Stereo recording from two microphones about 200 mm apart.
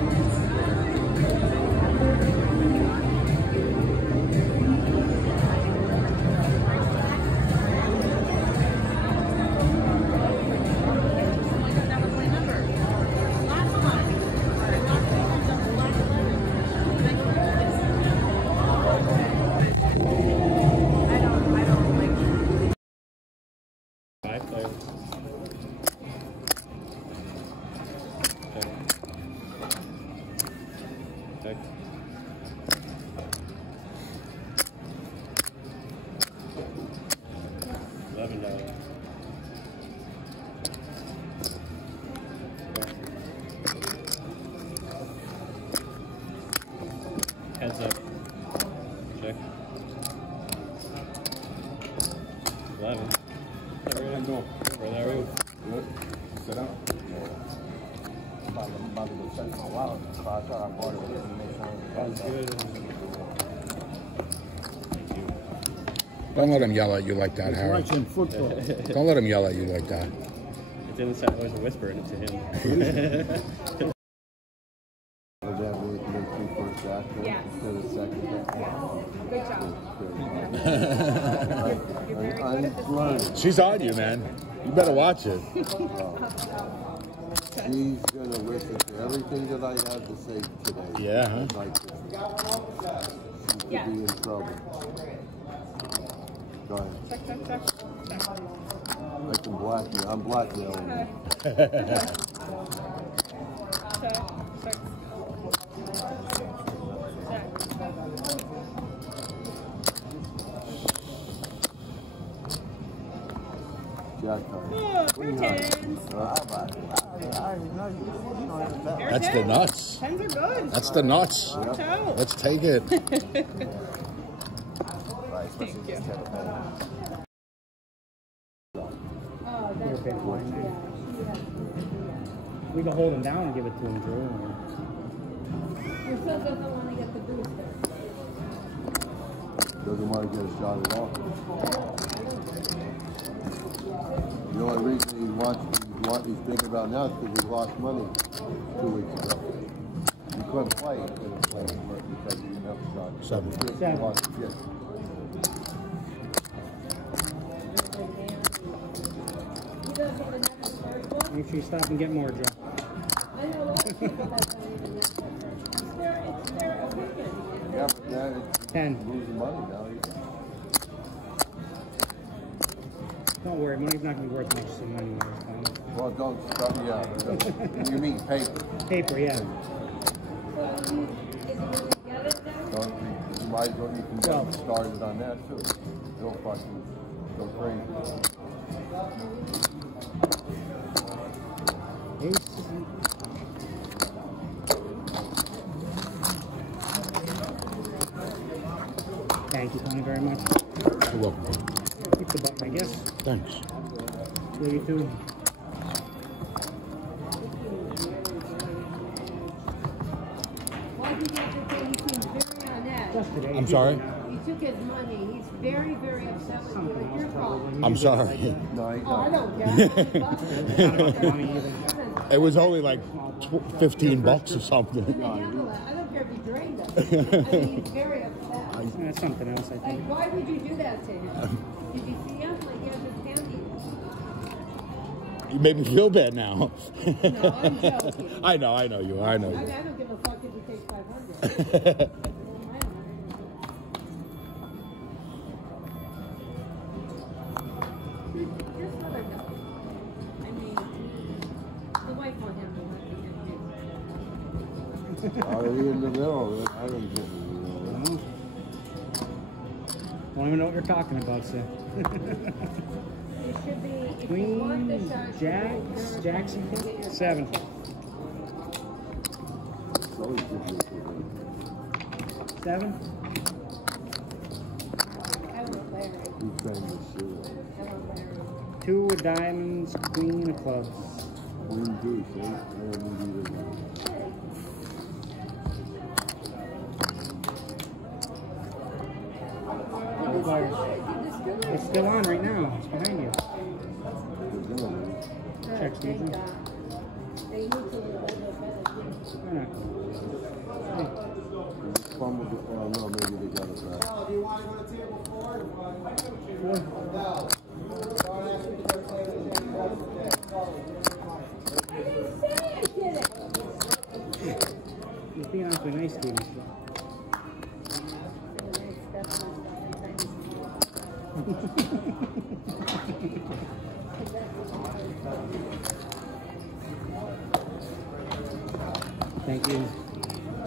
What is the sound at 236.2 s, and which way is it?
A man's voice, 25° right (ahead or behind).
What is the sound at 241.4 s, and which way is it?
A man's voice, 20° right (ahead or behind).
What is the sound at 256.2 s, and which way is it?
Speech, 15° right (ahead or behind).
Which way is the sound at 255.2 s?
50° right (ahead or behind).